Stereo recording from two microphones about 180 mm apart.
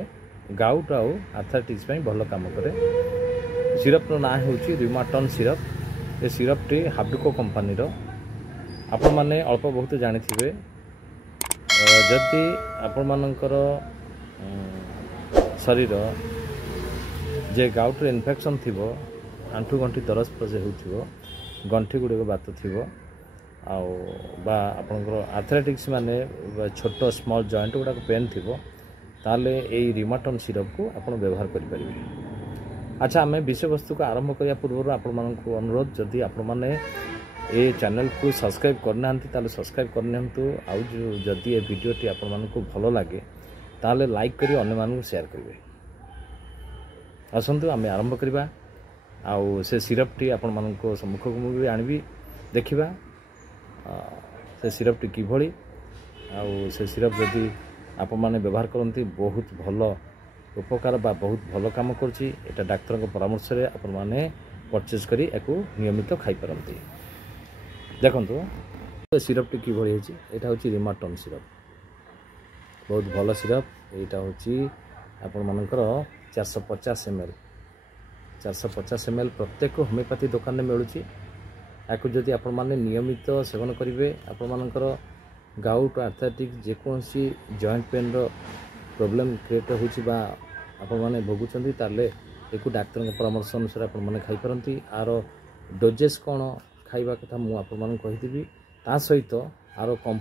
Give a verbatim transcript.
Gout आउ arthritis भल काम करे। सिरप ना हूँ रिमाटन सिरप। ये सिरप टी हाब्डको कंपानी आपण मैंने अल्प बहुत जानी थे। जदि आपण मानकर शरीर जे गाउट इन्फेक्शन थी आंठू गंठी दरज पजे हो गंठी गुड़िक बात थी आपंकर आर्थराइटिक्स माने छोट स्मॉल जॉइंट गुड़ाक पेन थी ताले यही रिमाटन सिरप को आप व्यवहार करें। अच्छा आम विषय वस्तु को आरंभ करने पूर्व आपण मानक अनुरोध जदि आपण मैंने ये चैनल को सब्सक्राइब करना ताले सब्सक्राइब करने आउ जदि ये वीडियोटी आपण मानक भल लगे ताले लाइक करी अन्य मानक शेयर करेंगे। आसतु आम आरंभ करवा आउ से सिरपटी आपण मानक सम्मुख को आनबी देखा से सिरपटी किभली आउ से सिरप जदि आपण माने व्यवहार करती बहुत भल उपकार बा बहुत भल काम करछि। एटा डाक्तर को परामर्श रे आपण माने परचेज करी एको नियमित खाई परंती। देखंतु से सिरपटी किभली होछि एटा होछि रिमाटन सिरप बहुत भल सिरप। एटा होछि आपण मानकर चार सौ पचास एम एल चार सौ पचास एम एल प्रत्येक होमिओपैथी दुकान में मिलूँ। या जदि आपण माने नियमित सेवन करेंगे आपण मानकर गाउट आर्थराइटिक जेकोसी जॉइंट पेन रो प्रॉब्लम क्रिएट होछि बा आपण माने भोगुचंती ताले एको डाक्टर के परामर्श अनुसार आपण माने खाई परंती। आर डोजेस कौन खाइबा कथा मु आपण माने कहि देबी ता सहित आर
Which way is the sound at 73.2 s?
20° left (ahead or behind).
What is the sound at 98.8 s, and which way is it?
Speech, 20° left (ahead or behind).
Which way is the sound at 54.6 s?
20° left (ahead or behind).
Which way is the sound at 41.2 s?
20° left (ahead or behind).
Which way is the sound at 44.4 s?
20° left (ahead or behind).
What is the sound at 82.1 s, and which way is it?
Speech, 15° left (ahead or behind).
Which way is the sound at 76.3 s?
20° left (ahead or behind).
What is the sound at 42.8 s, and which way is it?
Speech, 15° left (ahead or behind).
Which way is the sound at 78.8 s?
20° left (ahead or behind).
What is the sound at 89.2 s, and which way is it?
Speech, 15° left (ahead or behind).